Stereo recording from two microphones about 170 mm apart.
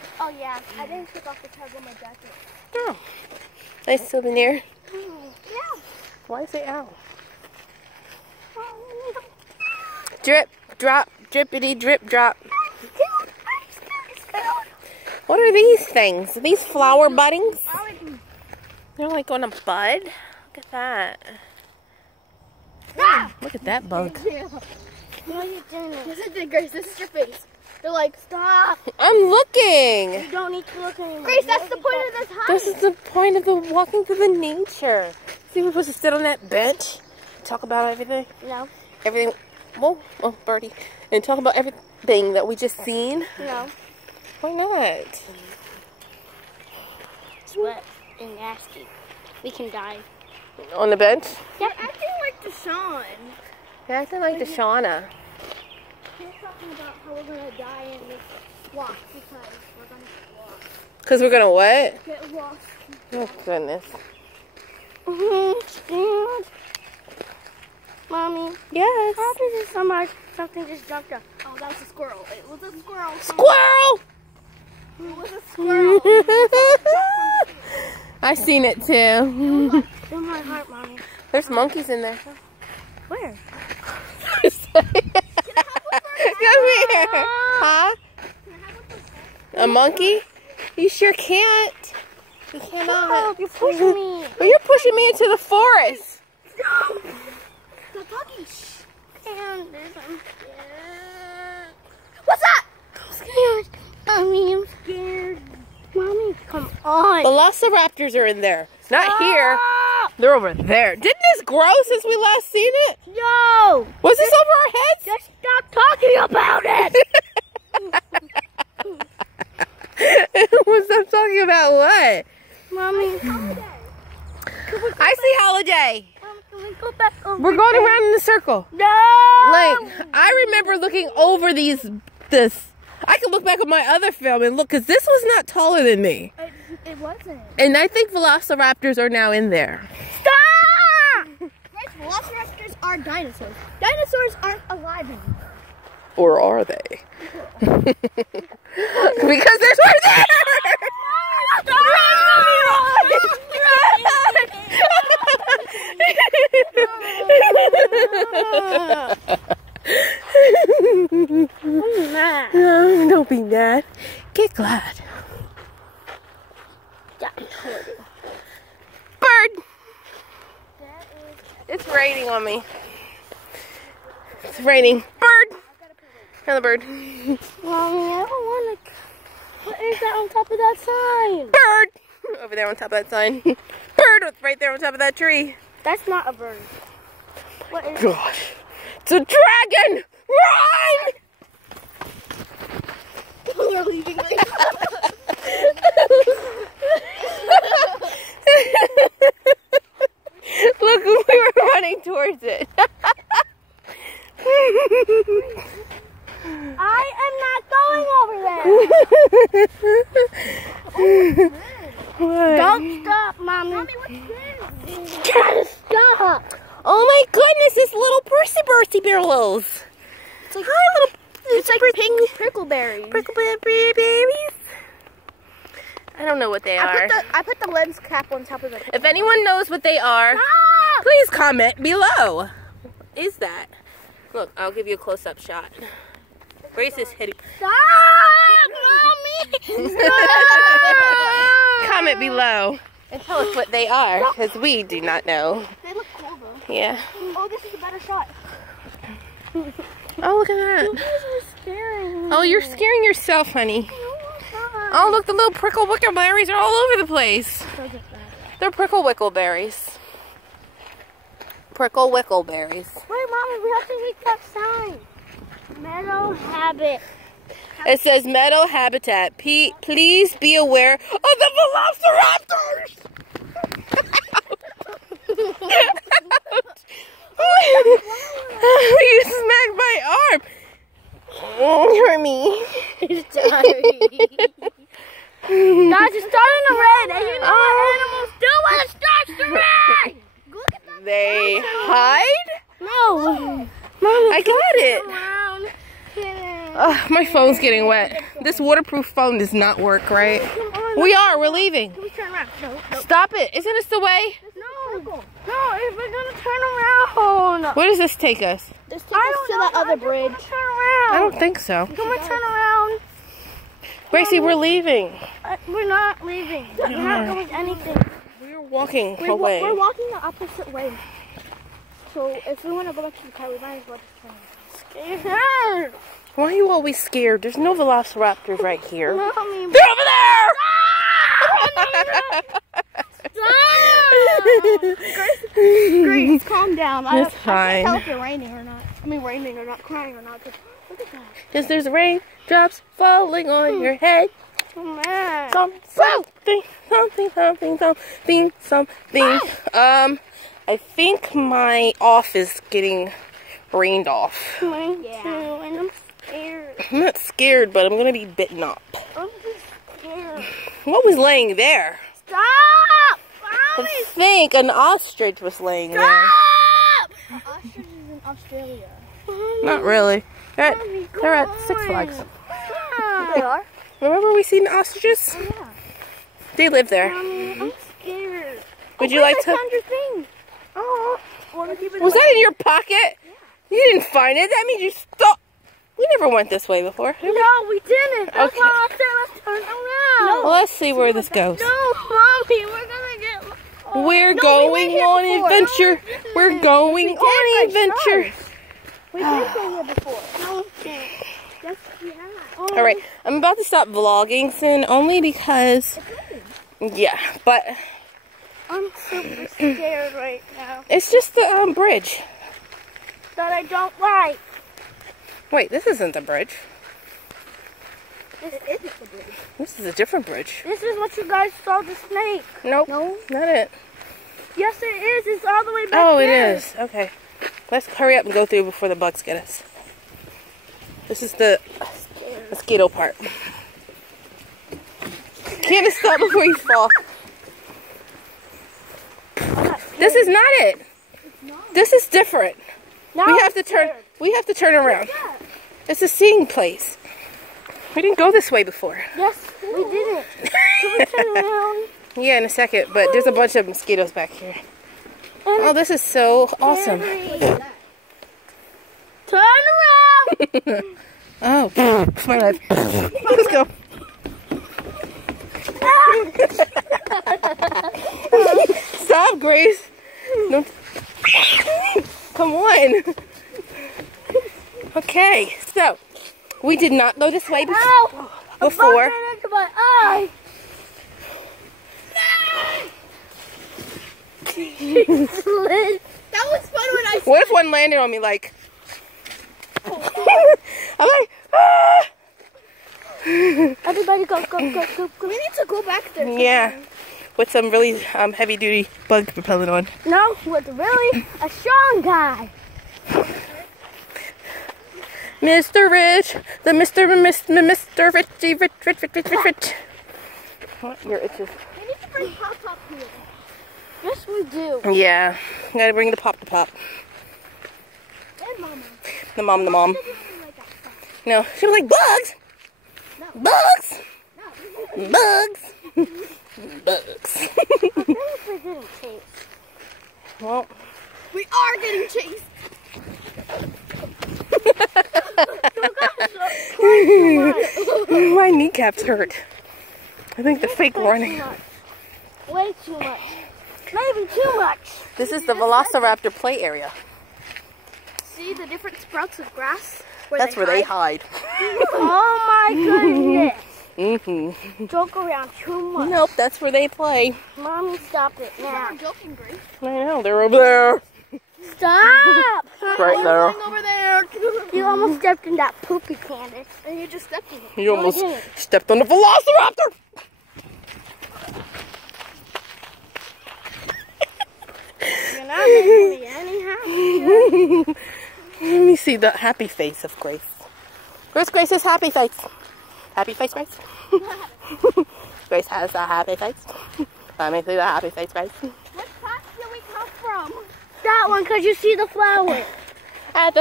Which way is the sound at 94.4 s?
25° left (ahead or behind).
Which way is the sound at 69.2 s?
5° right (ahead or behind).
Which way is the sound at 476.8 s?
40° left (ahead or behind).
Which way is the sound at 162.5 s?
90° left.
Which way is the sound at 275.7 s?
60° left (ahead or behind).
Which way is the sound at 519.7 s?
55° left (ahead or behind).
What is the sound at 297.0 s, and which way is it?
Speech, 80° left.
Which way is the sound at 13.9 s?
60° right (ahead or behind).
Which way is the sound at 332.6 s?
35° left (ahead or behind).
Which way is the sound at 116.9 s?
60° left (ahead or behind).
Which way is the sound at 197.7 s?
25° left (ahead or behind).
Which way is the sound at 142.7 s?
20° left (ahead or behind).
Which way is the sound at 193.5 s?
35° left (ahead or behind).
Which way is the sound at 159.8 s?
85° left.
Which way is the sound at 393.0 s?
Centre (ahead or behind).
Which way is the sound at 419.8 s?
80° left.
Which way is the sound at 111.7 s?
45° left (ahead or behind).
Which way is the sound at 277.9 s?
65° left (ahead or behind).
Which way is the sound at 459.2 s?
35° right (ahead or behind).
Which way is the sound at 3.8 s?
50° left (ahead or behind).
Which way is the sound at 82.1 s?
55° right (ahead or behind).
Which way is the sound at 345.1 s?
10° left (ahead or behind).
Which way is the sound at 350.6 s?
40° left (ahead or behind).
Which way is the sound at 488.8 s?
55° right (ahead or behind).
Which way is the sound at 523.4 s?
55° left (ahead or behind).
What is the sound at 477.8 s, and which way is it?
Speech, 20° right (ahead or behind).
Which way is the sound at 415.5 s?
65° left (ahead or behind).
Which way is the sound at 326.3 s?
60° left (ahead or behind).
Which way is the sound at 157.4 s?
35° left (ahead or behind).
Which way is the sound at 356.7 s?
65° left (ahead or behind).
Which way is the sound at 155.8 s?
10° left (ahead or behind).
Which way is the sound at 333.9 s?
45° left (ahead or behind).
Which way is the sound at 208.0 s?
10° right (ahead or behind).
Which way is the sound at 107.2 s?
45° left (ahead or behind).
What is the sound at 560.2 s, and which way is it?
Speech, 50° left (ahead or behind).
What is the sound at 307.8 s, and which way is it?
Speech, 45° left (ahead or behind).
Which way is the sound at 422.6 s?
60° left (ahead or behind).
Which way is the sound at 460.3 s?
60° left (ahead or behind).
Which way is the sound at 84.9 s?
40° left (ahead or behind).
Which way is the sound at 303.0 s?
25° left (ahead or behind).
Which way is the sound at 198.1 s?
55° left (ahead or behind).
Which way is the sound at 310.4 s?
10° left (ahead or behind).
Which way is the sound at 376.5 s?
70° left (ahead or behind).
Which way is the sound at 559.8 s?
40° left (ahead or behind).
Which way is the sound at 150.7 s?
90° left.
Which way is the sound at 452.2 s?
70° left (ahead or behind).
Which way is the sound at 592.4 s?
35° left (ahead or behind).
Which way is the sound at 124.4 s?
80° left.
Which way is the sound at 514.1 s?
25° right (ahead or behind).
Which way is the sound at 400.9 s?
60° left (ahead or behind).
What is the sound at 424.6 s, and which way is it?
Speech, centre (ahead or behind).